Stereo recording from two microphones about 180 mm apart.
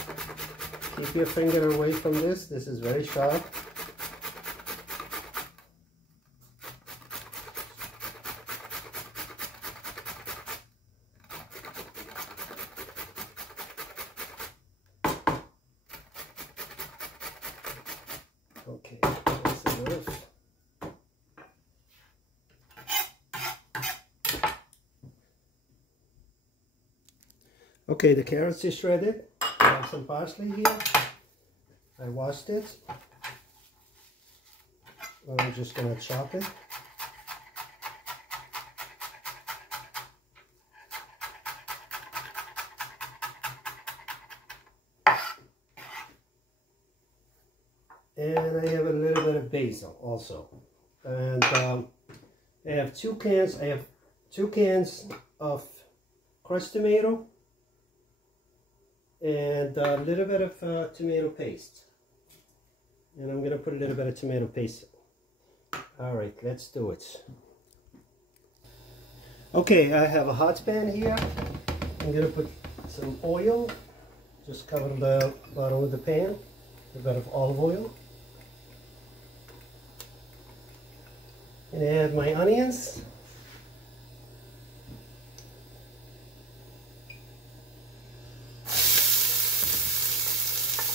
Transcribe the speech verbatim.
Keep your finger away from this. This is very sharp. Okay, that's enough. Okay, the carrots is shredded. I have some parsley here. I washed it. I'm just gonna chop it. And I have a little bit of basil also. And um, I have two cans. I have two cans of crushed tomato and a little bit of uh, tomato paste. And I'm going to put a little bit of tomato paste. All right, let's do it. Okay, I have a hot pan here. I'm going to put some oil. Just cover the bottom of the pan. A bit of olive oil. And add my onions.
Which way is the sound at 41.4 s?
5° left (ahead or behind).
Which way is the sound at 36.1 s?
5° left (ahead or behind).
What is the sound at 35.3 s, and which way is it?
Speech, 25° left (ahead or behind).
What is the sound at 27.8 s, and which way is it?
Speech, 85° left.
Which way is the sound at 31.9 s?
25° left (ahead or behind).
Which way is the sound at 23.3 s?
5° left (ahead or behind).